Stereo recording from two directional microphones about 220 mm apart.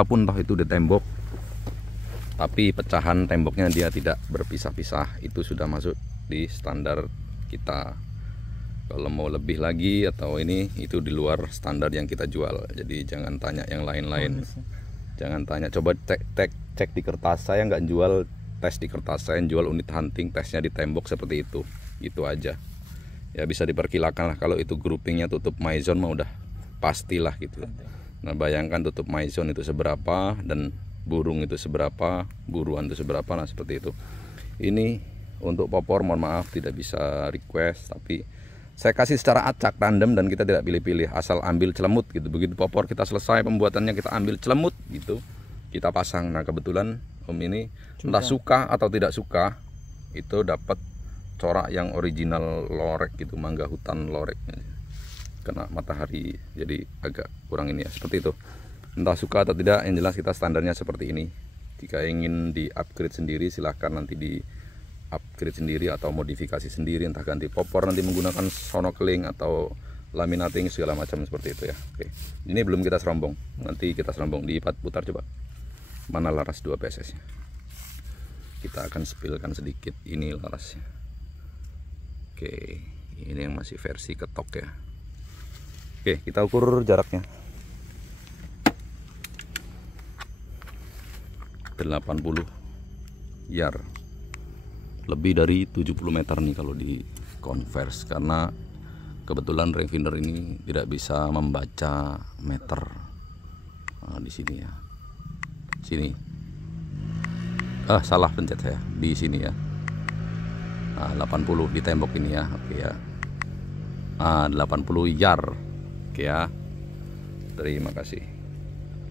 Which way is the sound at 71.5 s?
10° right (ahead or behind).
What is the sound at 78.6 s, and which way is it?
Speech, 5° right (ahead or behind).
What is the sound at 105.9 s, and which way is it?
Speech, 15° left (ahead or behind).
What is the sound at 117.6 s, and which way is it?
Speech, 5° right (ahead or behind).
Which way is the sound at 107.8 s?
15° left (ahead or behind).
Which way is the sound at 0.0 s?
5° left (ahead or behind).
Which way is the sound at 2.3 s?
5° left (ahead or behind).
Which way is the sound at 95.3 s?
30° left (ahead or behind).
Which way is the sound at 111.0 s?
15° left (ahead or behind).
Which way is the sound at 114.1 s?
15° left (ahead or behind).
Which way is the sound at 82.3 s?
5° right (ahead or behind).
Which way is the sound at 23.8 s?
Centre (ahead or behind).